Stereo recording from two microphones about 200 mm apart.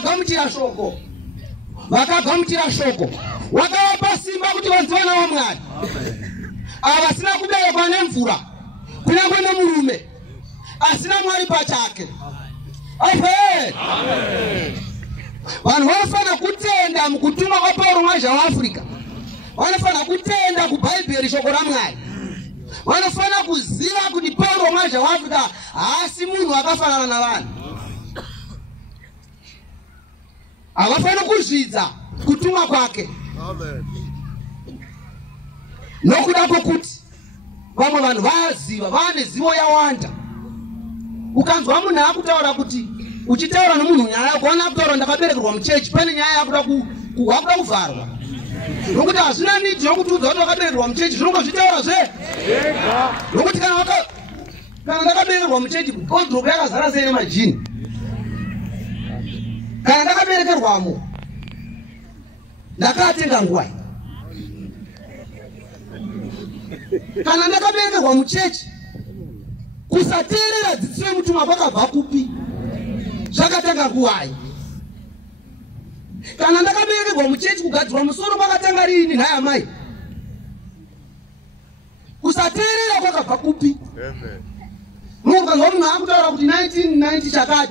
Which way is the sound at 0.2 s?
65° left (ahead or behind).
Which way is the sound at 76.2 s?
60° left (ahead or behind).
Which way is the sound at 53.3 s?
65° left (ahead or behind).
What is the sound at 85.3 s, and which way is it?
A man's voice, 60° left (ahead or behind).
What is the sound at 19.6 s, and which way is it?
A man's voice, 65° left (ahead or behind).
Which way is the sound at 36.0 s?
65° left (ahead or behind).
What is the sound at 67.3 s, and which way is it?
A man's voice, 60° left (ahead or behind).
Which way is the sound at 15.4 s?
65° left (ahead or behind).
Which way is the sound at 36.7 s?
65° left (ahead or behind).